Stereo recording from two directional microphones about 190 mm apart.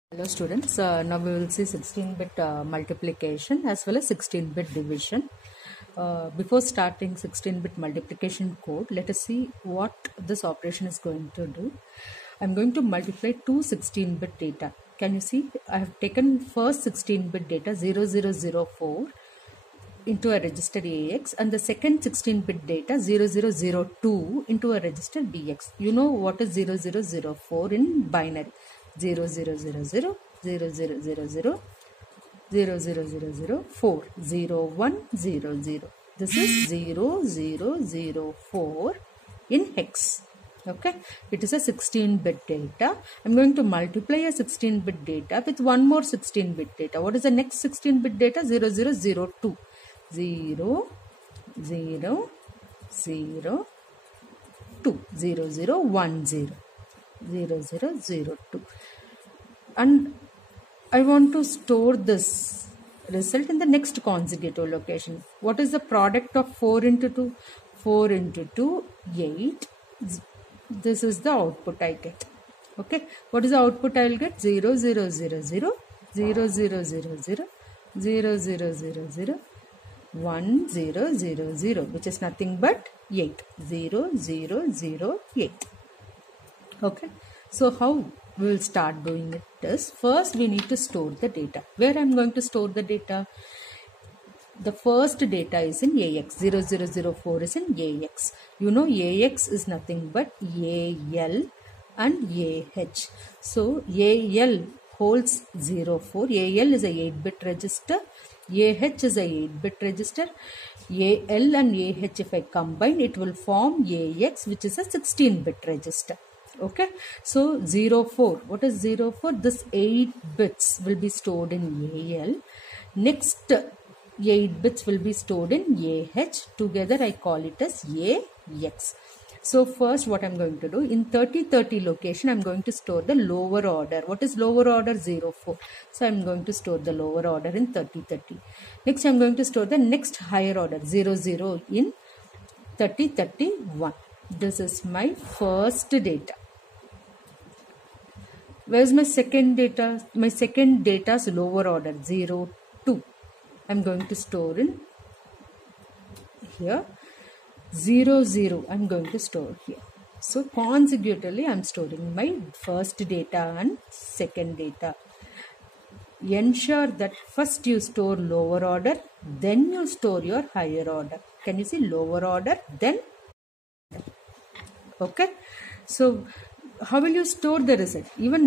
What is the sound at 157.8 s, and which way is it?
A woman's voice, 20° left (ahead or behind).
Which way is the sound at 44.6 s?
15° left (ahead or behind).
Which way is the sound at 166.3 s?
20° left (ahead or behind).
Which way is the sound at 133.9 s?
15° left (ahead or behind).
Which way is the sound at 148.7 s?
15° left (ahead or behind).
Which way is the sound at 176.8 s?
15° left (ahead or behind).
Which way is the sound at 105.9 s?
20° left (ahead or behind).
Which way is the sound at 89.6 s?
20° left (ahead or behind).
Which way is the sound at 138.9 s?
20° left (ahead or behind).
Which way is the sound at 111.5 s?
20° left (ahead or behind).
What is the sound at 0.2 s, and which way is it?
A woman's voice, 20° left (ahead or behind).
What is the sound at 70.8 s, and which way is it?
A woman's voice, 20° left (ahead or behind).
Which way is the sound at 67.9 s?
20° left (ahead or behind).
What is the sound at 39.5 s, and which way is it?
A woman's voice, 15° left (ahead or behind).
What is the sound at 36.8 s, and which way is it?
A woman's voice, 15° left (ahead or behind).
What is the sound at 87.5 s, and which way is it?
A woman's voice, 20° left (ahead or behind).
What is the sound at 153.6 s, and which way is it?
A woman's voice, 15° left (ahead or behind).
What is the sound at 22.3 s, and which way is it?
A woman's voice, 15° left (ahead or behind).